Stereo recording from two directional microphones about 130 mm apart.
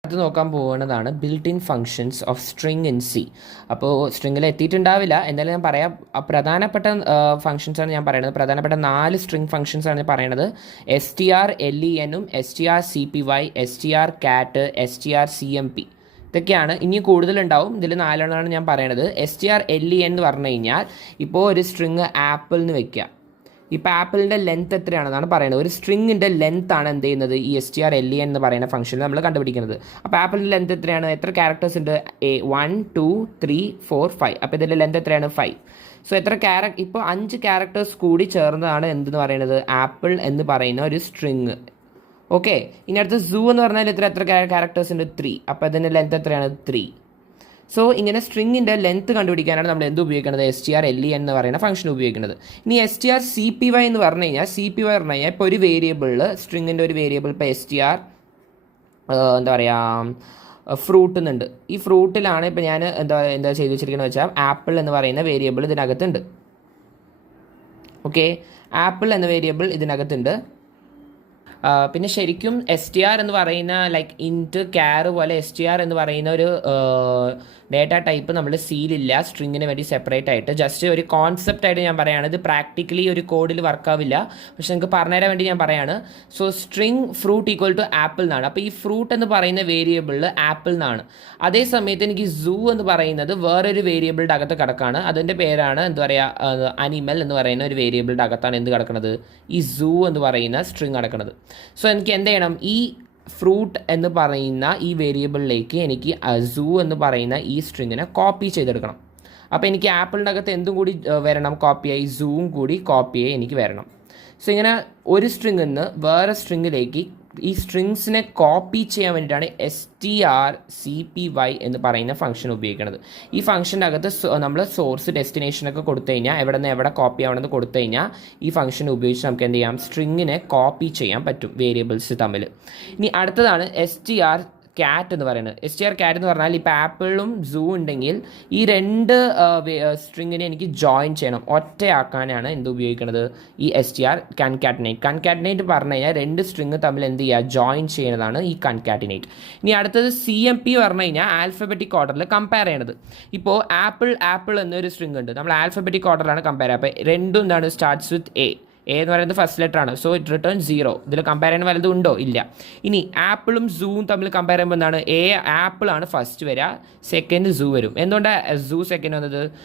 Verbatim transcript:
അത് നോക്കാൻ പോകുന്നതാണ് built in functions of string in C. അപ്പോൾ സ്ട്രിങ്ങിൽ എത്തിയിട്ടുണ്ടാവില്ല, എന്തായാലും ഞാൻ പറയാം. പ്രധാനപ്പെട്ട ഫങ്ഷൻസാണ് ഞാൻ പറയുന്നത്. പ്രധാനപ്പെട്ട നാല് സ്ട്രിങ് ഫങ്ഷൻസാണ് ഞാൻ പറയുന്നത്. S T R L E എന്നും S T R C P Y, S T R കാറ്റ്, S T R C M P. ഇതൊക്കെയാണ്. ഇനി കൂടുതലുണ്ടാവും. ഇതിൽ നാലെണ്ണമാണ് ഞാൻ പറയുന്നത്. S T R L E എന്ന് പറഞ്ഞു കഴിഞ്ഞാൽ ഇപ്പോൾ ഒരു സ്ട്രിങ് ആപ്പിൾ എന്ന് വെക്കുക. ഇപ്പോൾ ആപ്പിളിൻ്റെ ലെങ്ത് എത്രയാണെന്നാണ് പറയുന്നത്. ഒരു സ്ട്രിങ്ങിൻ്റെ ലെങ്ത് ആണ് എന്ത് ചെയ്യുന്നത് ഈ S T R L E എന്ന് പറയുന്ന ഫംഗ്ഷനിൽ നമ്മൾ കണ്ടുപിടിക്കുന്നത്. അപ്പോൾ ആപ്പിളിൻ്റെ ലെങ്ത് എത്രയാണ്, എത്ര ക്യാരക്ടേഴ്സ് ഉണ്ട്, A one two three four five. അപ്പോൾ ഇതിൻ്റെ ലെങ്ത് എത്രയാണ്, ഫൈവ്. സോ എത്ര ക്യാര ഇപ്പോൾ അഞ്ച് ക്യാരക്ടേഴ്സ് കൂടി ചേർന്നതാണ് എന്തെന്ന് പറയുന്നത്, ആപ്പിൾ എന്ന് പറയുന്ന ഒരു സ്ട്രിങ്. ഓക്കെ, ഇനി അടുത്ത് സൂ എന്ന് പറഞ്ഞാൽ എത്ര എത്ര ക്യാരക്ടേഴ്സ് ഉണ്ട്, ത്രീ. അപ്പോൾ ഇതിൻ്റെ ലെങ്ത് എത്രയാണ്, ത്രീ. സോ ഇങ്ങനെ സ്ട്രിങ്ങിൻ്റെ ലെങ്ത് കണ്ടുപിടിക്കാനാണ് നമ്മൾ എന്ത് ഉപയോഗിക്കുന്നത്, S T R L E എന്ന് പറയുന്ന ഫംഗ്ഷൻ ഉപയോഗിക്കുന്നത്. ഇനി S T R C P Y എന്ന് പറഞ്ഞു കഴിഞ്ഞാൽ സി പി വൈ പറഞ്ഞു കഴിഞ്ഞാൽ ഇപ്പോൾ ഒരു വേരിയബിളിൽ സ്ട്രിങ്ങിൻ്റെ ഒരു വേരിയബിൾ ഇപ്പോൾ എസ് ടി ആർ എന്താ പറയുക ഫ്രൂട്ട് എന്നുണ്ട്. ഈ ഫ്രൂട്ടിലാണ് ഇപ്പോൾ ഞാൻ എന്താ എന്താ ചെയ്ത് വെച്ചിരിക്കുന്നത് വെച്ചാൽ ആപ്പിൾ എന്ന് പറയുന്ന വേരിയബിൾ ഇതിനകത്തുണ്ട്. ഓക്കെ, ആപ്പിൾ എന്ന വേരിയബിൾ ഇതിനകത്തുണ്ട്. പിന്നെ ശരിക്കും എസ് ടി ആർ എന്ന് പറയുന്ന ലൈക്ക് ഇൻറ്റ് ക്യാർ പോലെ എസ് ടി ആർ എന്ന് പറയുന്ന ഒരു ഡേറ്റ ടൈപ്പ് നമ്മൾ സീലില്ല സ്ട്രിങ്ങിന് വേണ്ടി സെപ്പറേറ്റ് ആയിട്ട്. ജസ്റ്റ് ഒരു കോൺസെപ്റ്റ് ആയിട്ട് ഞാൻ പറയുകയാണ്. ഇത് പ്രാക്ടിക്കലി ഒരു കോഡിൽ വർക്കാവില്ല, പക്ഷെ നിങ്ങൾക്ക് പറഞ്ഞുതരാൻ വേണ്ടി ഞാൻ പറയുകയാണ്. So string fruit equal to apple എന്നാണ്. അപ്പോൾ ഈ ഫ്രൂട്ട് എന്ന് പറയുന്ന വേരിയബിളിൽ ആപ്പിൾ എന്നാണ്. അതേ സമയത്ത് എനിക്ക് സൂ എന്ന് പറയുന്നത് വേറൊരു വേരിയബിളിൻ്റെ അകത്ത് കിടക്കാണ്. അതിൻ്റെ പേരാണ് എന്താ പറയുക, അനിമൽ എന്ന് പറയുന്ന ഒരു വേരിയബിളിൻ്റെ അകത്താണ് എന്ത് കിടക്കുന്നത്, ഈ സൂ എന്ന് പറയുന്ന സ്ട്രിങ് കിടക്കുന്നത്. സോ എനിക്ക് എന്ത് ചെയ്യണം, ഈ ഫ്രൂട്ട് എന്ന് പറയുന്ന ഈ വേരിയബിളിലേക്ക് എനിക്ക് സൂ എന്ന് പറയുന്ന ഈ സ്ട്രിങ്ങിനെ കോപ്പി ചെയ്തെടുക്കണം. അപ്പോൾ എനിക്ക് ആപ്പിളിൻ്റെ അകത്ത് എന്തും കൂടി വരണം, കോപ്പിയായി സൂവും കൂടി കോപ്പിയായി എനിക്ക് വരണം. സോ ഇങ്ങനെ ഒരു സ്ട്രിങ്ങിൽ നിന്ന് വേറെ സ്ട്രിങ്ങിലേക്ക് ഈ സ്ട്രിങ്സിനെ കോപ്പി ചെയ്യാൻ വേണ്ടിയിട്ടാണ് S T R C P Y എന്ന് പറയുന്ന ഫംഗ്ഷൻ ഉപയോഗിക്കുന്നത്. ഈ ഫംഗ്ഷൻ്റെ അകത്ത് നമ്മൾ സോഴ്സ് ഡെസ്റ്റിനേഷനൊക്കെ കൊടുത്തു കഴിഞ്ഞാൽ എവിടെ നിന്ന് എവിടെ കോപ്പി ആവണമെന്ന് കൊടുത്തു കഴിഞ്ഞാൽ ഈ ഫംഗ്ഷൻ ഉപയോഗിച്ച് നമുക്ക് എന്ത് ചെയ്യാം, സ്ട്രിങ്ങിനെ കോപ്പി ചെയ്യാൻ പറ്റും വേരിയബിൾസ് തമ്മിൽ. ഇനി അടുത്തതാണ് എസ് ടി ആർ കാറ്റ് എന്ന് പറയുന്നത്. എസ് ടി ആർ കാറ്റ് എന്ന് പറഞ്ഞാൽ ഇപ്പോൾ ആപ്പിളും സൂ ഉണ്ടെങ്കിൽ ഈ രണ്ട് സ്ട്രിങ്ങിനെ എനിക്ക് ജോയിൻ ചെയ്യണം, ഒറ്റയാക്കാനാണ് എന്ത് ഉപയോഗിക്കുന്നത്, ഈ S T R concatenate. Concatenate പറഞ്ഞു കഴിഞ്ഞാൽ രണ്ട് സ്ട്രിങ് തമ്മിൽ എന്ത് ചെയ്യുക, ജോയിൻ ചെയ്യുന്നതാണ് ഈ കൺകാറ്റിനേറ്റ്. ഇനി അടുത്തത് സി എം പി പറഞ്ഞു കഴിഞ്ഞാൽ ആൽഫബറ്റിക് ഓർഡറിൽ കമ്പയർ ചെയ്യണത്. ഇപ്പോൾ ആപ്പിൾ ആപ്പിൾ എന്നൊരു സ്ട്രിങ് ഉണ്ട്, നമ്മൾ ആൽഫബറ്റിക് ഓർഡറിലാണ് കമ്പയർ ചെയ്യുക. അപ്പോൾ രണ്ടും എന്താണ്, സ്റ്റാർട്ട്സ് വിത്ത് എ. എ എന്ന് പറയുന്നത് ഫസ്റ്റ് ലെറ്റർ ആണ്. So it return zero. ഇതിൽ കമ്പയർ ചെയ്യാൻ വല്ലതും ഉണ്ടോ, ഇല്ല. ഇനി ആപ്പിളും സൂവും തമ്മിൽ കമ്പയർ ചെയ്യുമ്പോൾ എന്താണ്, എ ആപ്പിൾ ആണ് ഫസ്റ്റ് വരിക, സെക്കൻഡ് സൂ വരും. എന്തുകൊണ്ടാണ് സൂ സെക്കൻഡ് വന്നത്,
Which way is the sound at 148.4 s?
30° right (ahead or behind).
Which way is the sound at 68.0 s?
20° right (ahead or behind).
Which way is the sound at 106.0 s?
30° right (ahead or behind).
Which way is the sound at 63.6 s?
20° right (ahead or behind).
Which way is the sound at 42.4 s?
25° right (ahead or behind).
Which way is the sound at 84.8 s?
50° right (ahead or behind).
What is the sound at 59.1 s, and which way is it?
A woman's voice, 25° right (ahead or behind).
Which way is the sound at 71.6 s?
50° right (ahead or behind).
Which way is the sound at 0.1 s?
45° right (ahead or behind).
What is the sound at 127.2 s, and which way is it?
Speech, 30° right (ahead or behind).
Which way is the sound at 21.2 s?
25° right (ahead or behind).